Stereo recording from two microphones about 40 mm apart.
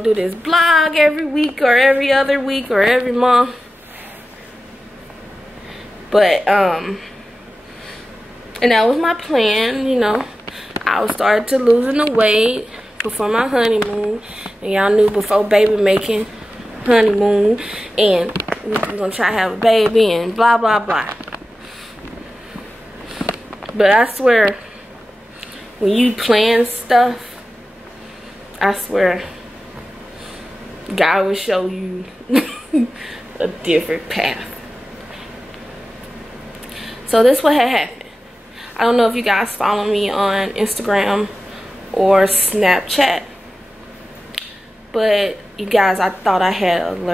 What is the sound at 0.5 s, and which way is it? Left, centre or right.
A woman's voice, centre.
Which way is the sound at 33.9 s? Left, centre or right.
Centre.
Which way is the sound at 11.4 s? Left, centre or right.
Right.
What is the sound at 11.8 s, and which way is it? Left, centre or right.
Speech, right.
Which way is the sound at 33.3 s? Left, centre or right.
Right.